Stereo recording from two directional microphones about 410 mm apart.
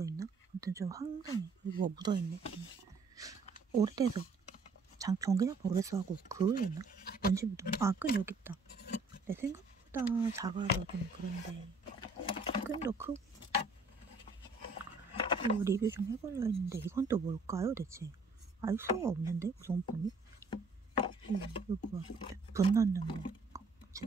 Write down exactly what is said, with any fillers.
있나? 아무튼 좀 항상 여기 뭐 묻어있네. 오래돼서 장, 전기장판 오래 써하고 그걸 했나? 먼지 묻어. 아, 끈 여기 있다. 내 생각보다 작아서 좀 그런데 끈도 크고. 이거 리뷰 좀 해보려 했는데 이건 또 뭘까요 대체? 알 수가 없는데 구성품이? 여기 막 분 넣는 거. 제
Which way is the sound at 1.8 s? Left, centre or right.
Centre.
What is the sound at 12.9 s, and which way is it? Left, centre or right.
Speech, centre.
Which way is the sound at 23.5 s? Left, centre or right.
Centre.